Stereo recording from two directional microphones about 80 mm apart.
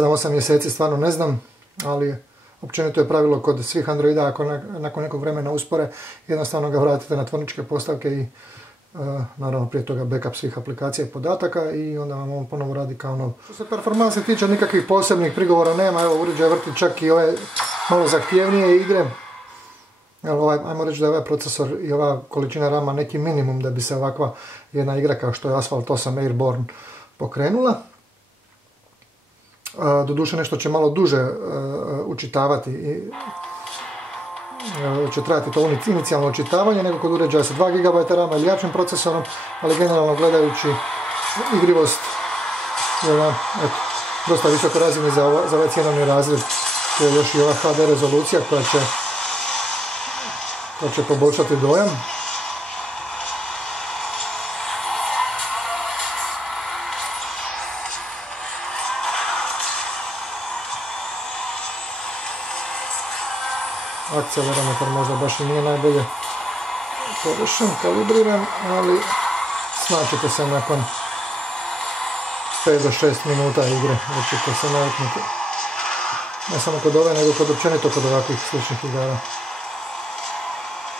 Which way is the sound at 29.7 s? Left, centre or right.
Right.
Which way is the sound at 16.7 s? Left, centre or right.
Right.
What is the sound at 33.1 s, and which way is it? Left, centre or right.
Music, centre.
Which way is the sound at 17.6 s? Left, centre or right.
Centre.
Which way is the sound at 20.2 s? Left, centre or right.
Right.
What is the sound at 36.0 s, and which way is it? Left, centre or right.
Speech, right.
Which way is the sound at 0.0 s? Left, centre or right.
Right.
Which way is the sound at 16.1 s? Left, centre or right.
Centre.